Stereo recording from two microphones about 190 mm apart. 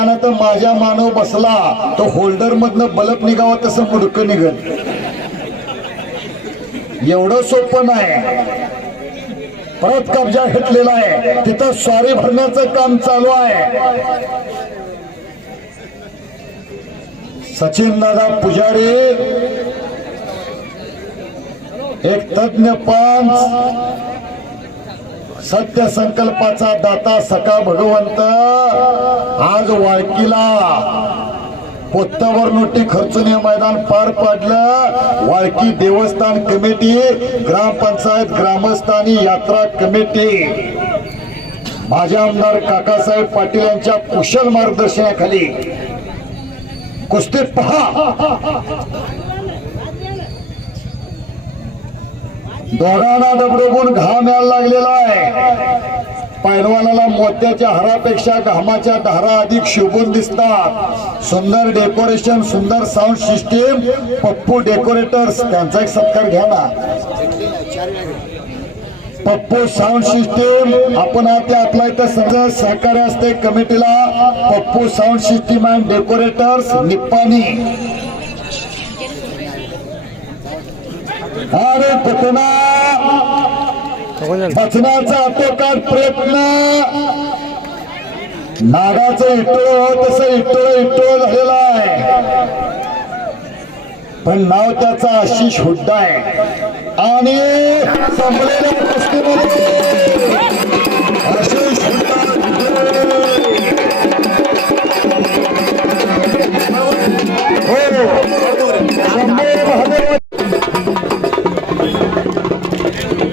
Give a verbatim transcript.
तर माझ्या मानव बसला तो होल्डर मधनं बल्ब निघावा तसं मुडकं निघत. एवढं सोपं नाही. परत कब्जा घेतलेला आहे, तिथं स्वारी भरण्याचं काम चालू आहे. सचिन दादा पुजारी एक तज्ञ पंच, सत्य संकल्पाचा दाता सखा भगवंत आज वाळकीला पोत्तावर नोटी खर्चून हे मैदान पार पाडलं. वाळकी देवस्थान कमिटी, ग्रामपंचायत, ग्रामस्थानी यात्रा कमिटी, माझे आमदार काकासाहेब पाटील यांच्या कुशल मार्गदर्शनाखाली कुस्ती पहा. दोघांना दबडबून घाम यायला लागलेला आहे. पैलवानाला मोत्याच्या हारापेक्षा घामाच्या धारा अधिक शोभून दिसतात. सुंदर डेकोरेशन, सुंदर साऊंड सिस्टीम, पप्पू डेकोरेटर्स त्यांचा एक सत्कार घ्या ना. पप्पू साऊंड सिस्टीम आपण आता आपला इथं सगळं सहकार्य असते कमिटीला. Pappu sound system and decorators Nippani. अरे पतना बचनाचा आटोकाट प्रयत्न, नागाचं इटोळ तसं इटोळ इटोळ झालेला आहे, पण नाव त्याचा आशिष हुड्डा आहे. आणि संपलेल्या कुस्तीमध्ये आशिष हुड्डा हो.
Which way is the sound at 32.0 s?
30° right (ahead or behind).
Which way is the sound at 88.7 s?
25° right (ahead or behind).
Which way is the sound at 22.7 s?
30° right (ahead or behind).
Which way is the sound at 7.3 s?
25° right (ahead or behind).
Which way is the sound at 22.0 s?
30° right (ahead or behind).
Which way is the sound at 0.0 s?
35° right (ahead or behind).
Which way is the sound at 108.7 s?
20° right (ahead or behind).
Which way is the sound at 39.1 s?
35° right (ahead or behind).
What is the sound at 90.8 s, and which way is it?
A man's voice, 25° right (ahead or behind).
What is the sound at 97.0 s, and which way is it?
Speech, 20° right (ahead or behind).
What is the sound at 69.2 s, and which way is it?
A man's voice, 30° right (ahead or behind).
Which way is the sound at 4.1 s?
35° right (ahead or behind).